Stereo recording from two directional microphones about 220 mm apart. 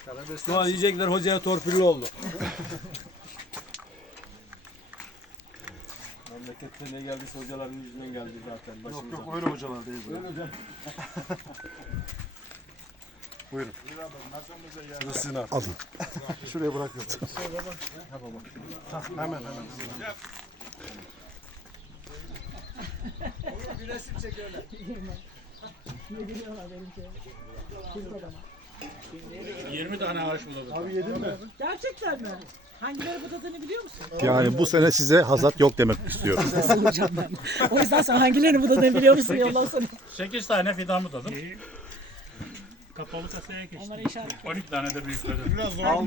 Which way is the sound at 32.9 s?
5° right (ahead or behind).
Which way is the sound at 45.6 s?
55° right (ahead or behind).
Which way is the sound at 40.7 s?
15° left (ahead or behind).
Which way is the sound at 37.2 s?
50° right (ahead or behind).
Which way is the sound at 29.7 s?
40° right (ahead or behind).